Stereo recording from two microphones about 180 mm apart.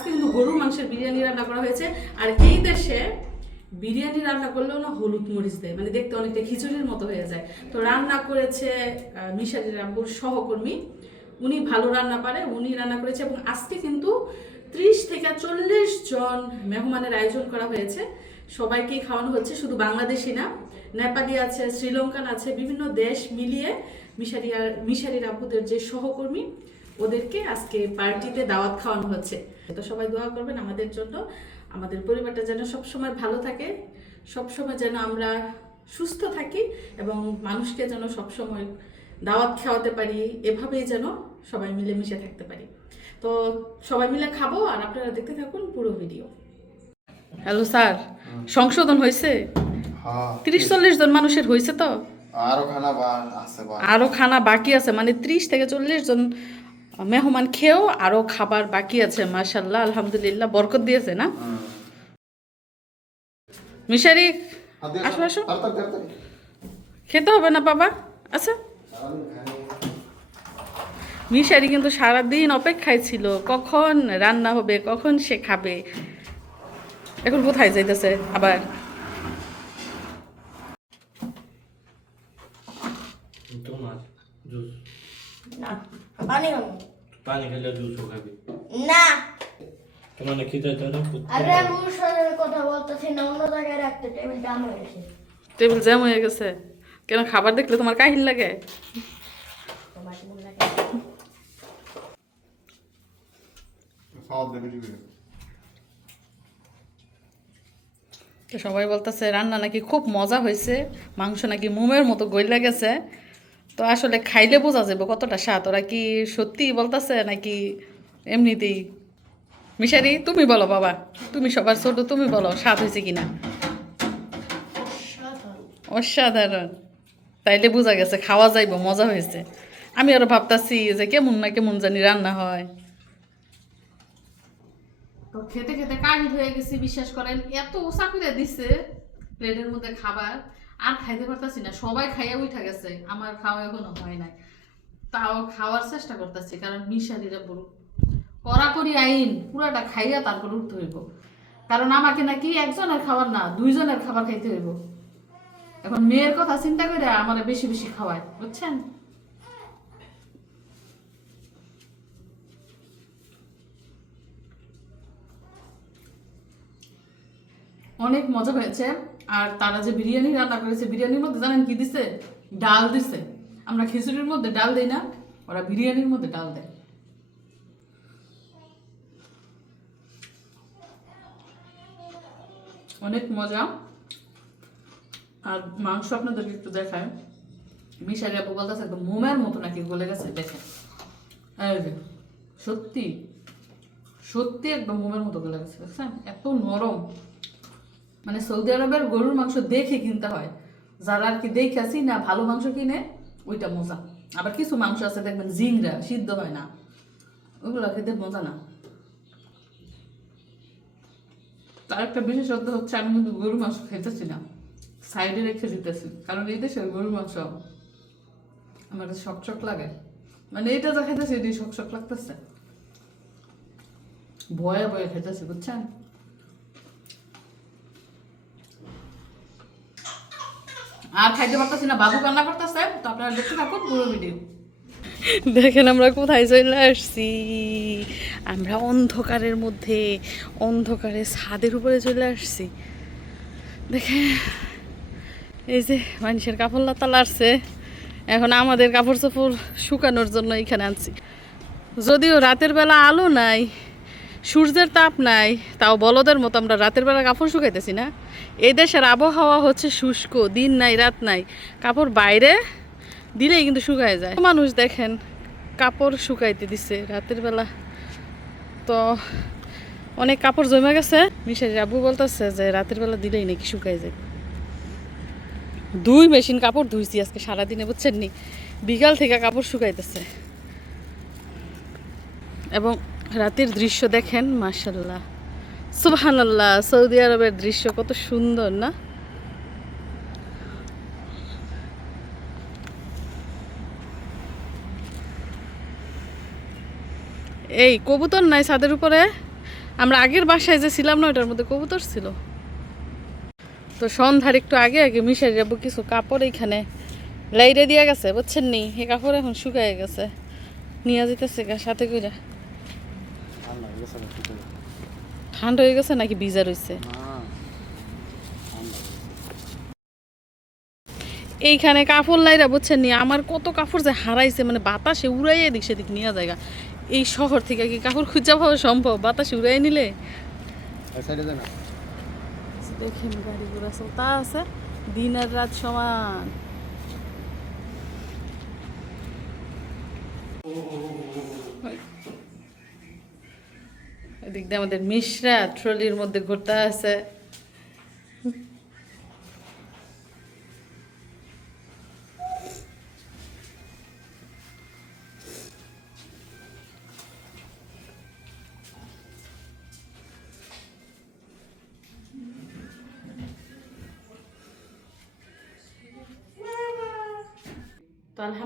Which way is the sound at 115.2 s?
Centre (ahead or behind).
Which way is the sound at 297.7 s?
Centre (ahead or behind).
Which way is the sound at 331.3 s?
65° left (ahead or behind).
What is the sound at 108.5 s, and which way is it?
A woman's voice, centre (ahead or behind).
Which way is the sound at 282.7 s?
Centre (ahead or behind).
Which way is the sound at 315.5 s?
Centre (ahead or behind).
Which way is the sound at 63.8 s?
5° right (ahead or behind).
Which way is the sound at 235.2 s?
Centre (ahead or behind).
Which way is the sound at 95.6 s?
5° right (ahead or behind).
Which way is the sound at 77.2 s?
10° right (ahead or behind).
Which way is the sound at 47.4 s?
5° right (ahead or behind).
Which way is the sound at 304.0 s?
Centre (ahead or behind).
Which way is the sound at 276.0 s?
Centre (ahead or behind).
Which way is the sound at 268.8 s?
5° right (ahead or behind).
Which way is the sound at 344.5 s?
5° left (ahead or behind).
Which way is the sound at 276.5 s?
5° left (ahead or behind).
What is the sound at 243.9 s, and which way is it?
Speech, centre (ahead or behind).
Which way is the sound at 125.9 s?
Centre (ahead or behind).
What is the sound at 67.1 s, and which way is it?
A woman's voice, 5° right (ahead or behind).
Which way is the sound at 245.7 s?
5° right (ahead or behind).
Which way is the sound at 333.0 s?
20° left (ahead or behind).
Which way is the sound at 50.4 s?
5° right (ahead or behind).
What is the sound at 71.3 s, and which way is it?
A woman's voice, 5° right (ahead or behind).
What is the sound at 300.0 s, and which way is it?
Speech, centre (ahead or behind).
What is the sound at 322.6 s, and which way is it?
Speech, 5° right (ahead or behind).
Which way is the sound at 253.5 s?
Centre (ahead or behind).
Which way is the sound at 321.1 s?
Centre (ahead or behind).